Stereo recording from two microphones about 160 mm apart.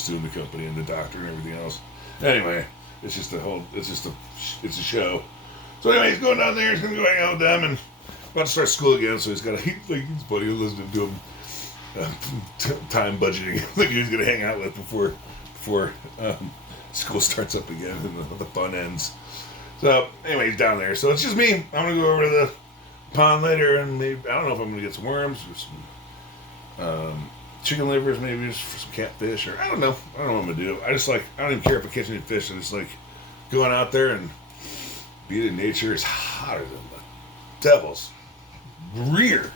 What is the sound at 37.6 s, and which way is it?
Speech, 65° left (ahead or behind).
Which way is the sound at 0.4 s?
60° left (ahead or behind).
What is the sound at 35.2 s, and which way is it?
Speech, 65° left (ahead or behind).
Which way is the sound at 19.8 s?
60° left (ahead or behind).